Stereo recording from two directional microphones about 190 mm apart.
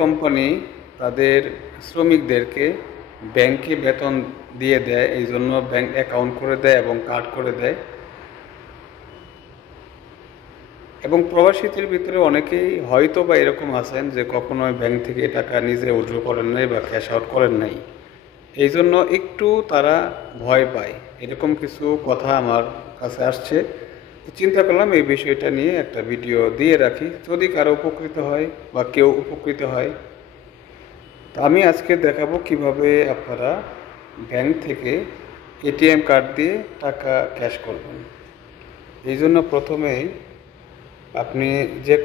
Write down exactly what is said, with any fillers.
Company তাদের শ্রমিকদেরকে ব্যাংকে বেতন দিয়ে দেয়, এই জন্য ব্যাংক অ্যাকাউন্ট করে দেয় এবং কার্ড করে দেয়। এবং প্রবাসীদের ভিতরে অনেকেই হয়তো বা এরকম আছেন যে কখনোই ব্যাংক থেকে টাকা নিজে উইথড্র করেন নাই বা ক্যাশ আউট করেন নাই, এই জন্য একটু তারা ভয় পায়। এরকম কিছু কথা আমার কাছে আসছে, চিন্তা করলাম এই বিষয়টা নিয়ে একটা ভিডিও দিয়ে রাখি, যদি কারো উপকৃত হয় বা কেউ উপকৃত হয়। তো আমি আজকে দেখাবো কিভাবে আপনারা ব্যাংক থেকে এটিএম কার্ড দিয়ে টাকা ক্যাশ করবেন। এই জন্য প্রথমেই আপনি যে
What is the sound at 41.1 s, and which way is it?
A man's voice, 20° left (ahead or behind).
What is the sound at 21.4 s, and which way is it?
A man's voice, 30° left (ahead or behind).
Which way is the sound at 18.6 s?
30° left (ahead or behind).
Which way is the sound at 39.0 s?
25° left (ahead or behind).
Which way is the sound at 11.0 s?
25° left (ahead or behind).